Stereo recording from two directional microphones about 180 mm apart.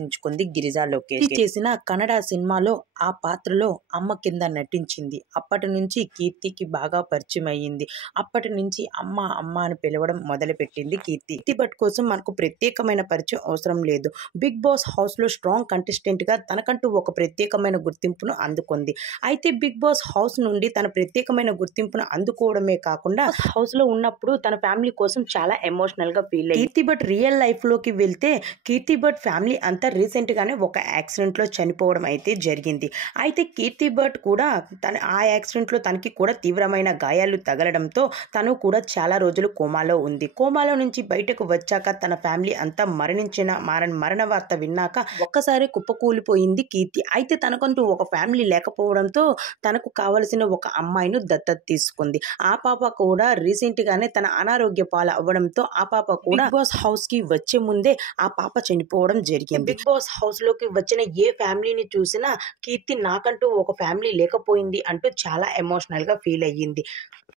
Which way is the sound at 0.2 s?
30° right (ahead or behind).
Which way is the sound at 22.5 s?
30° right (ahead or behind).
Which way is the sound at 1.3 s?
35° right (ahead or behind).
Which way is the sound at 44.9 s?
35° right (ahead or behind).